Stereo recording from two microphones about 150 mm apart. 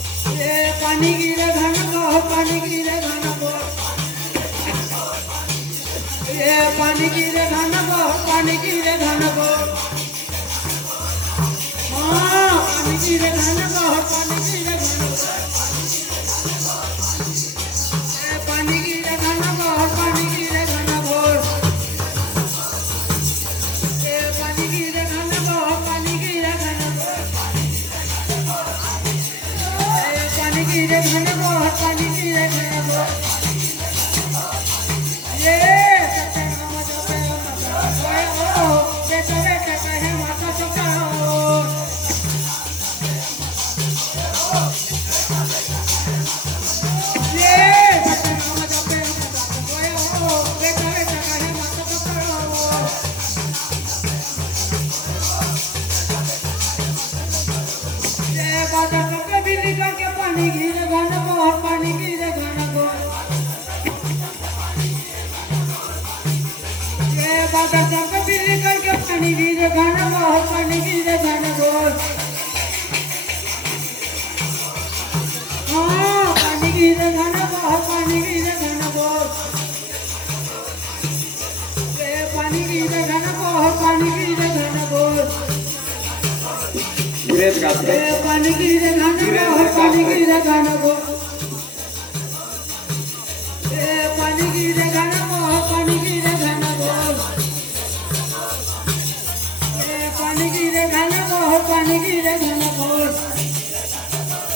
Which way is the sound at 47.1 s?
90° right.